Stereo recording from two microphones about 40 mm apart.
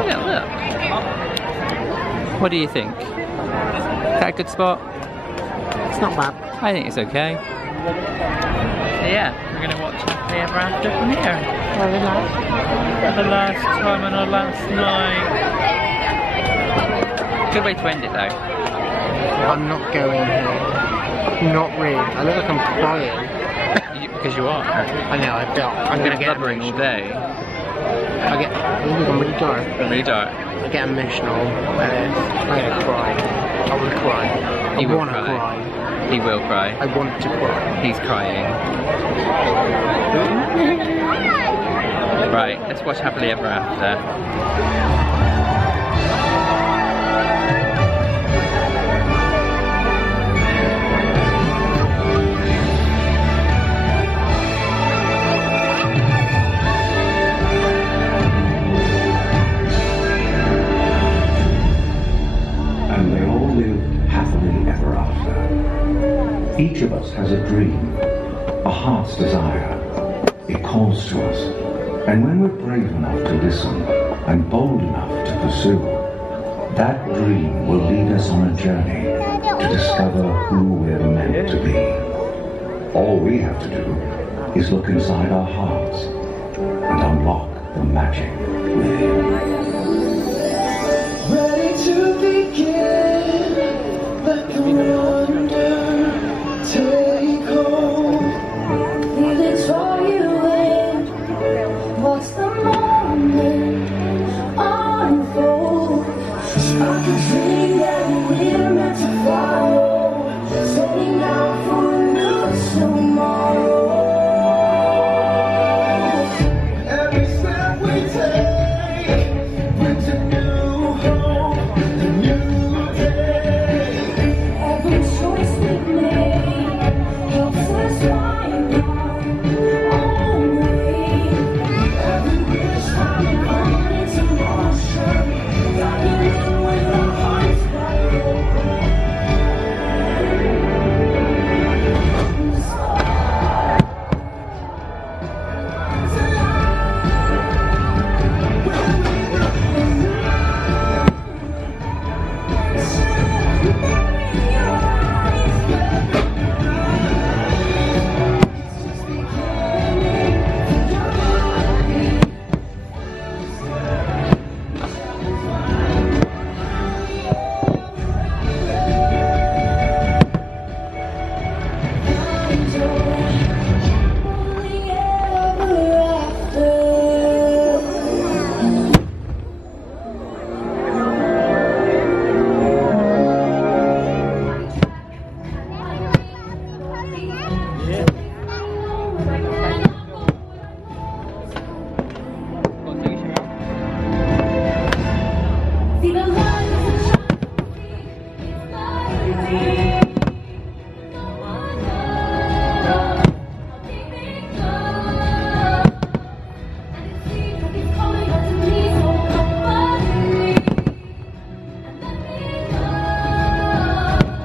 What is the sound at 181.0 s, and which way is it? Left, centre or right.
Music, left.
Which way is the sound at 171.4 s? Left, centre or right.
Right.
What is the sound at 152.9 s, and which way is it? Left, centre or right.
Music, left.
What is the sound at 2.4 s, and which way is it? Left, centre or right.
Speech, centre.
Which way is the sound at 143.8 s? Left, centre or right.
Centre.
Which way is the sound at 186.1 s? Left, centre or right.
Centre.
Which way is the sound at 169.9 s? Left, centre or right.
Right.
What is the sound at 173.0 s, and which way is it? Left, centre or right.
Music, centre.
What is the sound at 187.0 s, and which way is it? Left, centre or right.
Music, left.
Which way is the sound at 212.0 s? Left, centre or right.
Left.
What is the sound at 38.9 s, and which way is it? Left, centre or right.
Speech, right.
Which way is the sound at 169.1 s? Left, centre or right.
Right.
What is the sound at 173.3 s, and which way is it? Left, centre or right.
Music, right.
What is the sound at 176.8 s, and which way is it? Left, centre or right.
Music, right.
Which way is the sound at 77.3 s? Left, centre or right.
Left.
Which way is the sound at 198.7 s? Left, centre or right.
Left.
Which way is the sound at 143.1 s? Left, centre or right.
Left.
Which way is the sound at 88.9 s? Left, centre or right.
Right.